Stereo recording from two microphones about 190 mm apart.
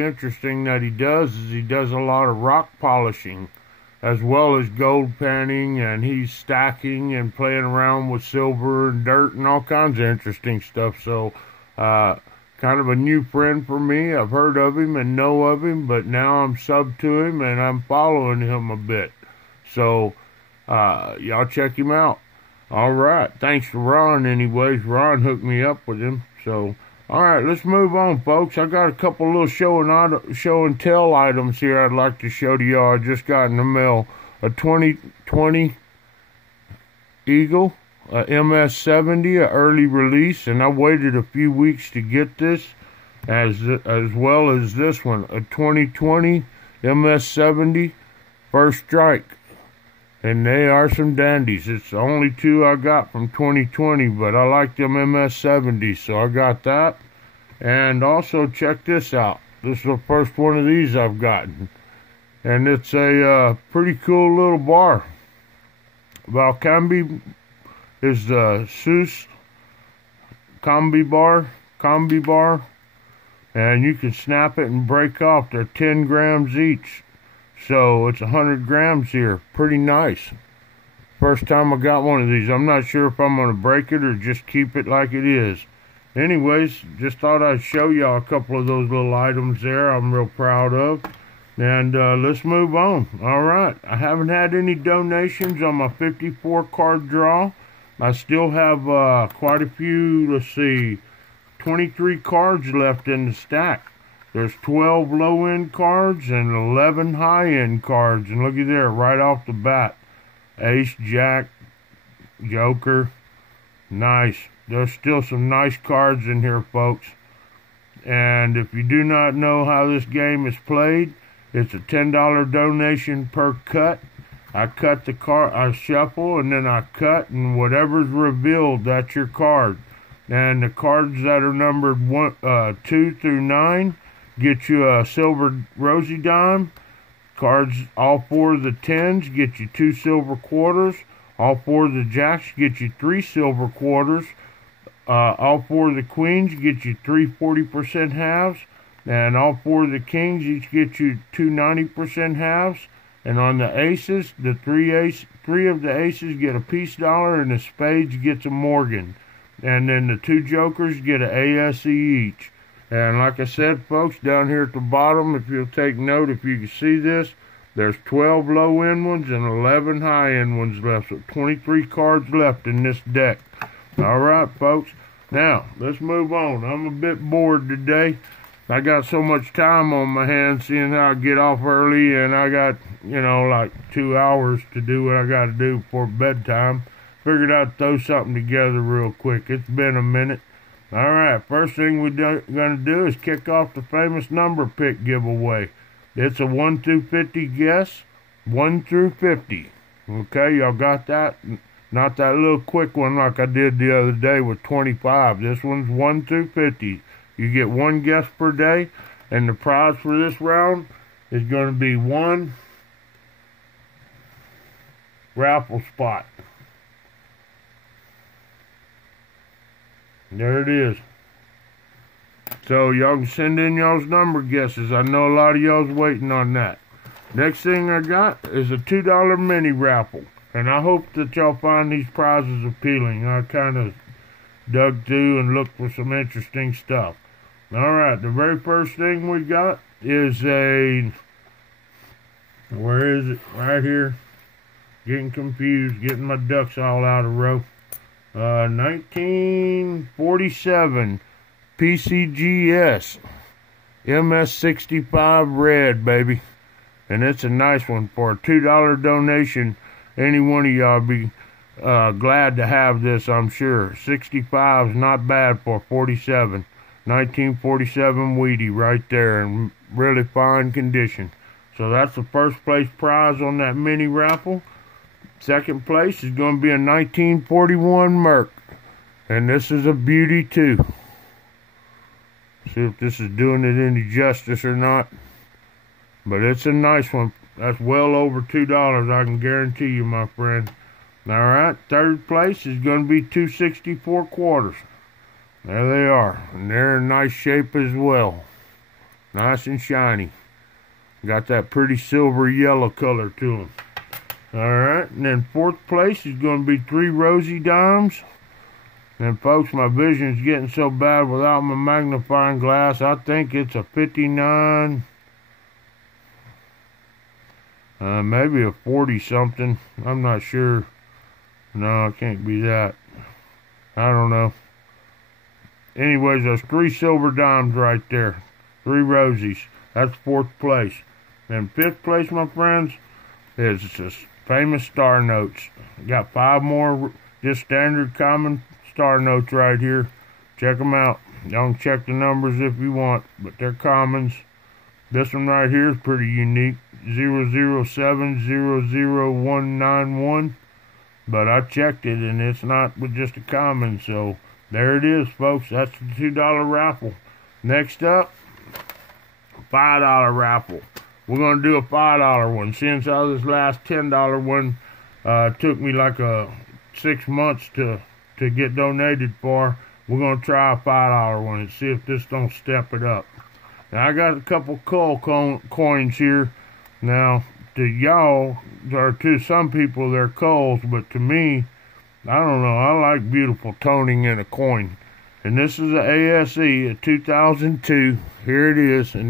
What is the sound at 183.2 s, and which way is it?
Speech, 55° left (ahead or behind).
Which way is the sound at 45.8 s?
65° left (ahead or behind).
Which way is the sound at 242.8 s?
50° left (ahead or behind).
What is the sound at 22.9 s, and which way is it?
Speech, 55° left (ahead or behind).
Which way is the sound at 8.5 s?
45° left (ahead or behind).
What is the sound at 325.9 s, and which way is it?
Speech, 55° left (ahead or behind).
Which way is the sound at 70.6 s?
60° left (ahead or behind).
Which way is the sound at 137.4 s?
50° left (ahead or behind).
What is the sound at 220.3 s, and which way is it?
Speech, 50° left (ahead or behind).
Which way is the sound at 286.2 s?
60° left (ahead or behind).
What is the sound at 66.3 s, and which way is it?
Speech, 55° left (ahead or behind).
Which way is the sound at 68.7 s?
60° left (ahead or behind).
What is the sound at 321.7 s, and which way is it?
Speech, 50° left (ahead or behind).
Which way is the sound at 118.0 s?
55° left (ahead or behind).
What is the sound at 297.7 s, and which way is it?
A man's voice, 60° left (ahead or behind).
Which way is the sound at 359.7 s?
60° left (ahead or behind).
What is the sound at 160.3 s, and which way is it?
Speech, 50° left (ahead or behind).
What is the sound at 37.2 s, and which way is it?
Speech, 65° left (ahead or behind).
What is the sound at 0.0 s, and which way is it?
Speech, 60° left (ahead or behind).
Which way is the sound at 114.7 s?
50° left (ahead or behind).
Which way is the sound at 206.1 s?
55° left (ahead or behind).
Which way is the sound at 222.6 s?
60° left (ahead or behind).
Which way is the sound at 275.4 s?
60° left (ahead or behind).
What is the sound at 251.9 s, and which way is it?
Speech, 60° left (ahead or behind).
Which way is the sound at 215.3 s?
50° left (ahead or behind).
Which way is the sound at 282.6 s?
60° left (ahead or behind).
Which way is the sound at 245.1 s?
50° left (ahead or behind).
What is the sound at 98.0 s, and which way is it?
Speech, 65° left (ahead or behind).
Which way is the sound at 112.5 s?
50° left (ahead or behind).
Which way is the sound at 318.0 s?
55° left (ahead or behind).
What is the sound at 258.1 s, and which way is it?
Speech, 50° left (ahead or behind).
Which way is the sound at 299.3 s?
65° left (ahead or behind).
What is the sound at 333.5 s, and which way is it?
Speech, 60° left (ahead or behind).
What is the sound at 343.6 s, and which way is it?
Speech, 50° left (ahead or behind).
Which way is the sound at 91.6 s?
55° left (ahead or behind).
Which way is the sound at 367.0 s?
55° left (ahead or behind).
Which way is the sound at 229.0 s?
50° left (ahead or behind).